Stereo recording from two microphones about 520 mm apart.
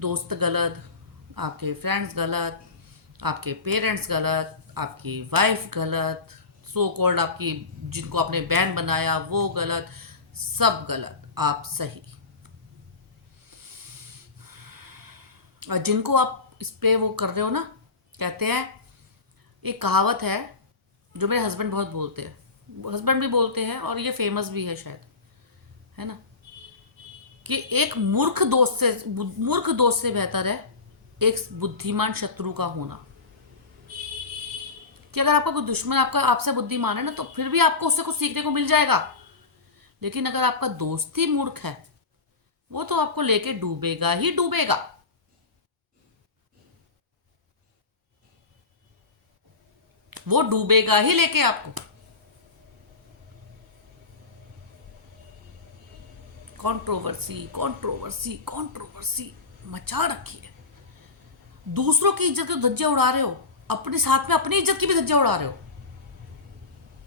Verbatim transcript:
दोस्त गलत, आपके फ्रेंड्स गलत, आपके पेरेंट्स गलत, आपकी वाइफ गलत, सो कॉल्ड आपकी जिनको आपने बहन बनाया वो गलत, सब गलत, आप सही। और जिनको आप इस पे वो कर रहे हो ना, कहते हैं एक कहावत है जो मेरे हस्बैंड बहुत बोलते हैं, हस्बैंड भी बोलते हैं और ये फेमस भी है शायद, है ना, कि एक मूर्ख दोस्त से मूर्ख दोस्त से बेहतर है एक बुद्धिमान शत्रु का होना। कि अगर आपका कोई दुश्मन आपका आपसे बुद्धिमान है ना, तो फिर भी आपको उससे कुछ सीखने को मिल जाएगा, लेकिन अगर आपका दोस्त ही मूर्ख है, वो तो आपको लेके डूबेगा ही डूबेगा। वो डूबेगा ही लेके आपको। कंट्रोवर्सी कंट्रोवर्सी कंट्रोवर्सी मचा रखी है। दूसरों की इज्जत की धज्जियां उड़ा रहे हो, अपने साथ में अपनी इज्जत की भी धज्जियां उड़ा रहे हो।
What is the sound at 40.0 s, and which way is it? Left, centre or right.
A woman's voice, right.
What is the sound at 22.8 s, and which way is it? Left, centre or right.
A woman's voice, right.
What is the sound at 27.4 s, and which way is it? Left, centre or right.
A woman's voice, right.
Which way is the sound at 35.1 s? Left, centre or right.
Right.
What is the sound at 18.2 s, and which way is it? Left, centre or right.
Speech, right.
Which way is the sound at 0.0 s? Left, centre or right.
Right.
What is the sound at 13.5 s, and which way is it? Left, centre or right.
Snort, right.